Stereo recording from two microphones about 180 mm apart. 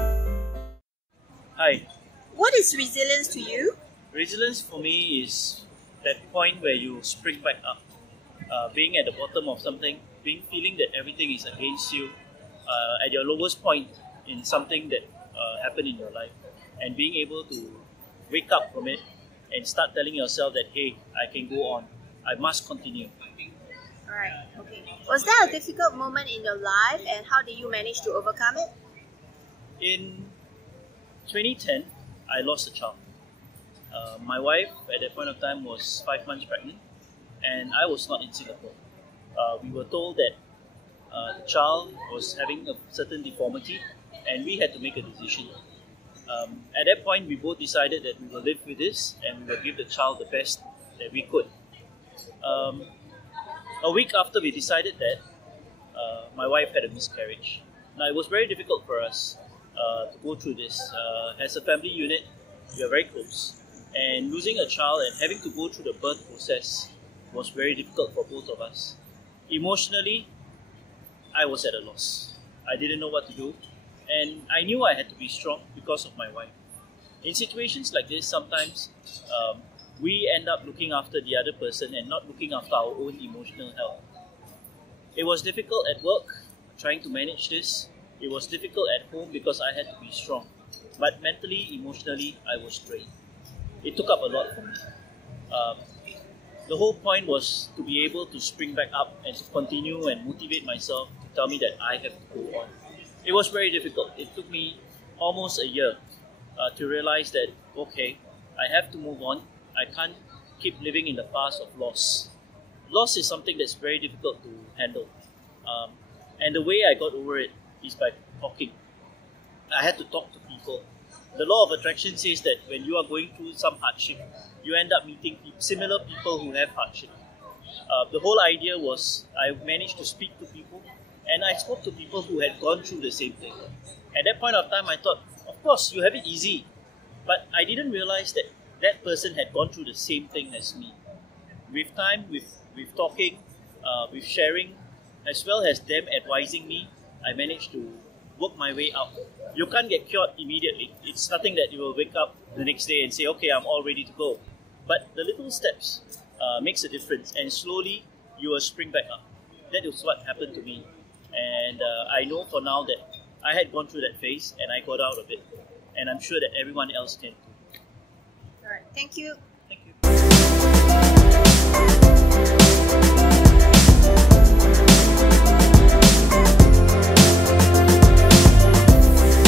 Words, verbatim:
Hi. What is resilience to you? Resilience for me is that point where you spring back up. Uh, being at the bottom of something, being feeling that everything is against you, uh, at your lowest point in something that uh, happened in your life, and being able to wake up from it and start telling yourself that, hey, I can go on, I must continue. Alright, okay. Was there a difficult moment in your life and how did you manage to overcome it? In twenty ten, I lost a child. Uh, my wife at that point of time was five months pregnant and I was not in Singapore. Uh, we were told that uh, the child was having a certain deformity and we had to make a decision. Um, at that point, we both decided that we will live with this and we will give the child the best that we could. Um, a week after we decided that, uh, my wife had a miscarriage. Now, it was very difficult for us uh, to go through this. Uh, as a family unit, we are very close. And losing a child and having to go through the birth process was very difficult for both of us. Emotionally, I was at a loss. I didn't know what to do. And I knew I had to be strong because of my wife. In situations like this, sometimes um, we end up looking after the other person and not looking after our own emotional health. It was difficult at work, trying to manage this. It was difficult at home because I had to be strong. But mentally, emotionally, I was drained. It took up a lot for me. Um, the whole point was to be able to spring back up and to continue and motivate myself to tell me that I have to go on. It was very difficult. It took me almost a year uh, to realize that, okay, I have to move on. I can't keep living in the past of loss. Loss is something that's very difficult to handle. Um, and the way I got over it is by talking. I had to talk to people. The law of attraction says that when you are going through some hardship, you end up meeting similar people who have hardship. Uh, the whole idea was I managed to speak to people and I spoke to people who had gone through the same thing. At that point of time, I thought, of course, you have it easy. But I didn't realize that that person had gone through the same thing as me. With time, with, with talking, uh, with sharing, as well as them advising me, I managed to work my way out. You can't get cured immediately. It's nothing that you will wake up the next day and say, okay, I'm all ready to go. But the little steps uh, makes a difference and slowly you will spring back up. That is what happened to me. And uh, I know for now that I had gone through that phase and I got out of it. And I'm sure that everyone else can too. Alright, thank you. Thank you.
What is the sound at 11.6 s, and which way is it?
Speech, 15° left (ahead or behind).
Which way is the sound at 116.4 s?
15° left (ahead or behind).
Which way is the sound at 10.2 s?
65° left (ahead or behind).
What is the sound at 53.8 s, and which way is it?
Speech, 15° left (ahead or behind).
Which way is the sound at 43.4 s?
Centre (ahead or behind).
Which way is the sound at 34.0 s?
15° left (ahead or behind).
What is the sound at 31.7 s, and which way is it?
Speech, 15° left (ahead or behind).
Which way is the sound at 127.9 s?
15° left (ahead or behind).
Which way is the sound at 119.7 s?
15° left (ahead or behind).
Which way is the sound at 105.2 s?
20° left (ahead or behind).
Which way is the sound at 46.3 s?
15° left (ahead or behind).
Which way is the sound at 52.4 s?
15° left (ahead or behind).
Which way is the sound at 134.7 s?
15° left (ahead or behind).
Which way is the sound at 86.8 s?
15° left (ahead or behind).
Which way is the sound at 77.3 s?
20° left (ahead or behind).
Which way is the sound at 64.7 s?
15° left (ahead or behind).